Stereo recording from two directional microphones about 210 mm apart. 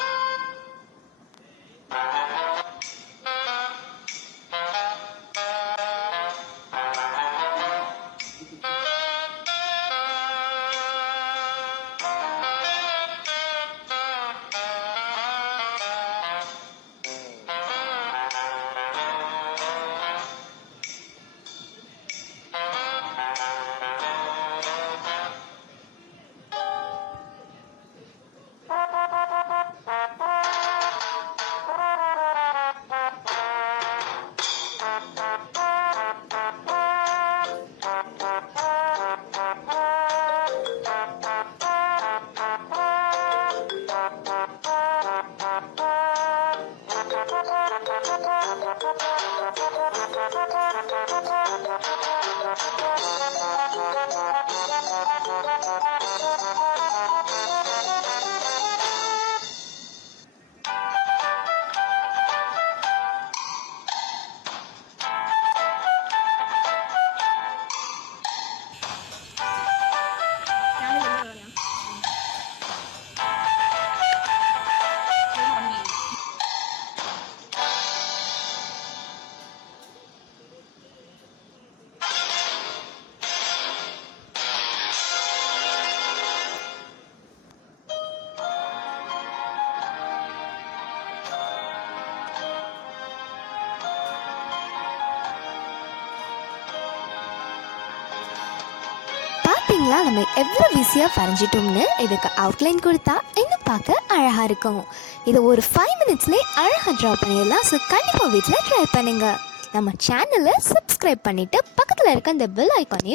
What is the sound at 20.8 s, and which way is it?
Clink, 50° left (ahead or behind).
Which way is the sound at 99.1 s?
50° left (ahead or behind).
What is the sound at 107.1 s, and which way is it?
Speech, 60° left (ahead or behind).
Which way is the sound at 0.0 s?
50° left (ahead or behind).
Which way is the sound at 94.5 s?
50° left (ahead or behind).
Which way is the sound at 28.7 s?
50° left (ahead or behind).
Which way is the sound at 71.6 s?
50° left (ahead or behind).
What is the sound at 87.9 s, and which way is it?
Music, 50° left (ahead or behind).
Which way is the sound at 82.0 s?
50° left (ahead or behind).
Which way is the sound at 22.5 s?
45° left (ahead or behind).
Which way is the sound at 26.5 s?
50° left (ahead or behind).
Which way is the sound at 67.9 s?
50° left (ahead or behind).